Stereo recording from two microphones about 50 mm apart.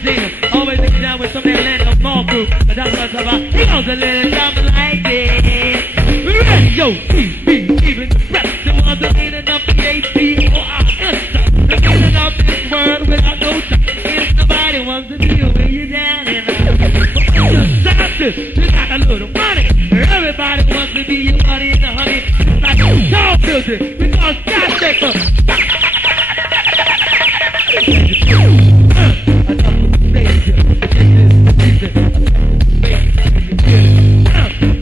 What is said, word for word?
Always looking down with some of the Atlanta small group. But that's what I'm talking about. He goes a little something like this. Yo, T V, even the rest. The ones that ain't enough for A T or I S. They're getting out this world without no time. If nobody wants to deal with you down in the you got a little money. Everybody wants to be your buddy and the honey. It's like a tall building. Because skyscraper.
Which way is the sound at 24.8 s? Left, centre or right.
Right.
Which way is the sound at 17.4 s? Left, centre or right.
Right.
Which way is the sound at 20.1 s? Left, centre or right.
Right.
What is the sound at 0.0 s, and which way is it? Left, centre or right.
Music, right.